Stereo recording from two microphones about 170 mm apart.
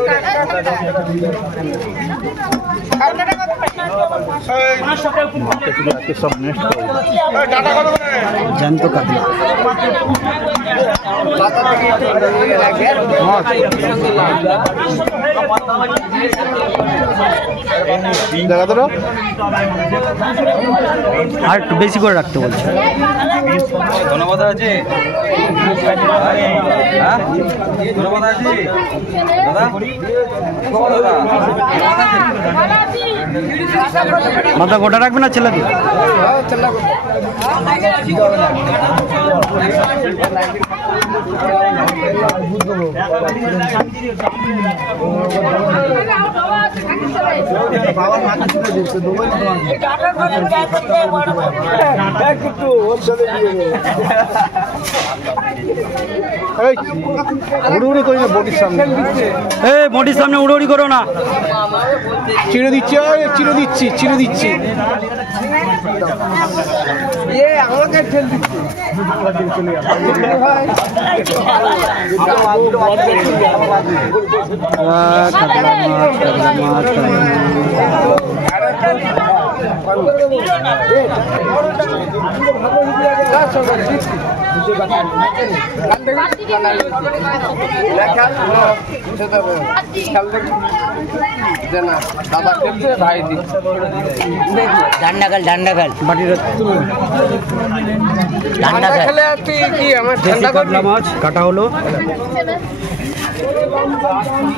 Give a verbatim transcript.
सब नेक्स्ट জ্যান্ত কাতলা দেখা তো আর একটু বেশি করে রাখতে বলছে। ধন্যবাদ আছে ধন্যবাদ আছে দাদা মাথা গোটা রাখবে না ছেলে তো উড়ি করি না বডির সামনে এই বডির সামনে উড়ি করো না চিড়ে দিচ্ছি চিড়ে দিচ্ছি চিড়ে দিচ্ছি এ আমাকে ঠেল দিচ্ছি ঠান্ডাকাল ঠান্ডাকাল কাটা হলো।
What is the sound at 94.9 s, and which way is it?
Speech, 65° left (ahead or behind).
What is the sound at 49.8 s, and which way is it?
Speech, centre (ahead or behind).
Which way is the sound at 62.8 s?
Centre (ahead or behind).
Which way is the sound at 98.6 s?
30° left (ahead or behind).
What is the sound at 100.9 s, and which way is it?
Speech, 15° right (ahead or behind).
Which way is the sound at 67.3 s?
60° left (ahead or behind).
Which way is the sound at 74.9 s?
15° right (ahead or behind).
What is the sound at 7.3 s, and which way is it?
A man's voice, 5° left (ahead or behind).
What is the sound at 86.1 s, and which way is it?
Speech, 30° left (ahead or behind).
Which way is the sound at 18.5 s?
Centre (ahead or behind).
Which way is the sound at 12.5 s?
50° left (ahead or behind).